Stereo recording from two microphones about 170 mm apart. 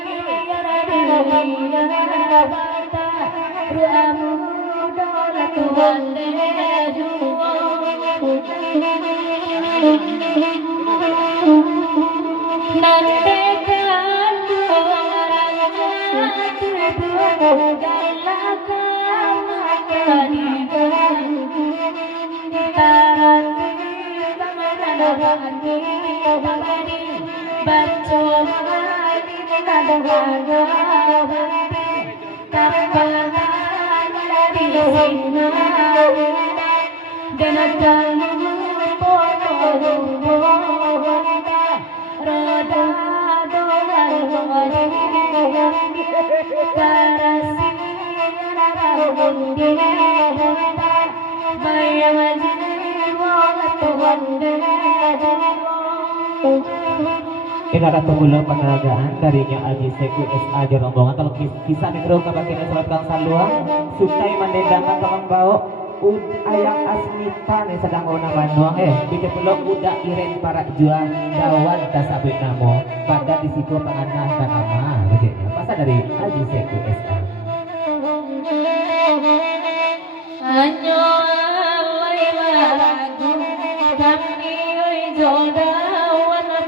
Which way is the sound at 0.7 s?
50° right (ahead or behind).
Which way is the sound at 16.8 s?
55° right (ahead or behind).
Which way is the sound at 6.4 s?
50° right (ahead or behind).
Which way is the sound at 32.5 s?
50° right (ahead or behind).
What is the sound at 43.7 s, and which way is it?
Music, 55° right (ahead or behind).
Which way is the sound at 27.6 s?
55° right (ahead or behind).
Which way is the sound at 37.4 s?
55° right (ahead or behind).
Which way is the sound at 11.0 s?
50° right (ahead or behind).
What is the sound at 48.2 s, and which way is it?
Flute, 55° right (ahead or behind).